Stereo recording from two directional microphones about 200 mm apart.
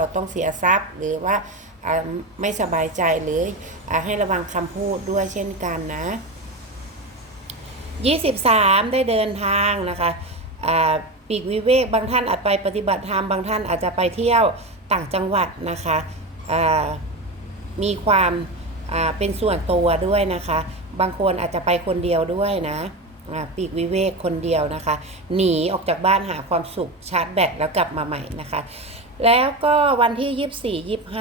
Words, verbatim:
เราต้องเสียทรัพย์หรือว่าไม่สบายใจหรือให้ระวังคำพูดด้วยเช่นกันนะยี่สิบสามได้เดินทางนะคะปีกวิเวกบางท่านอาจไปปฏิบัติธรรมบางท่านอาจจะไปเที่ยวต่างจังหวัดนะคะมีความเป็นส่วนตัวด้วยนะคะบางคนอาจจะไปคนเดียวด้วยนะปีกวิเวกคนเดียวนะคะหนีออกจากบ้านหาความสุขชาร์จแบตแล้วกลับมาใหม่นะคะแล้วก็วันที่ยี่สิบสี่ ยี่สิบห้า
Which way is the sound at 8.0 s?
30° right (ahead or behind).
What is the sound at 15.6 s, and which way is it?
A woman's voice, 35° right (ahead or behind).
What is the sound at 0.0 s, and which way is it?
Speech, 40° right (ahead or behind).